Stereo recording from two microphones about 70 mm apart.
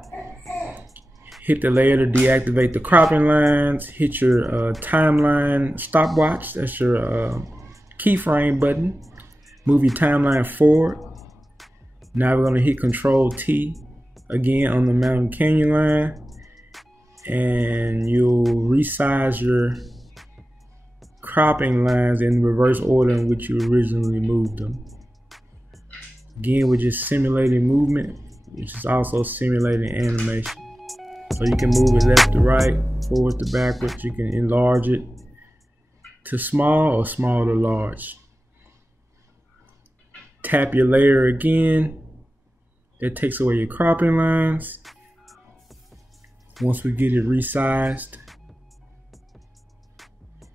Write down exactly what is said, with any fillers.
Hit the layer to deactivate the cropping lines. Hit your uh, timeline stopwatch. That's your uh, keyframe button. Move your timeline forward. Now we're going to hit Control T again on the Mountain Canyon line. And you'll resize your cropping lines in reverse order in which you originally moved them. Again, we're just simulating movement, which is also simulating animation. So you can move it left to right, forward to backwards. You can enlarge it to small or small to large. Tap your layer again. It takes away your cropping lines. Once we get it resized,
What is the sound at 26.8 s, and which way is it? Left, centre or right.
Speech, right.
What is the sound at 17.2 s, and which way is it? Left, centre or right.
Speech, right.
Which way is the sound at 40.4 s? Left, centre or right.
Right.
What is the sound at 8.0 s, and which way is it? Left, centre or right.
Speech, right.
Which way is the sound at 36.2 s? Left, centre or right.
Right.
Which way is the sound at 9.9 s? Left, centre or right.
Right.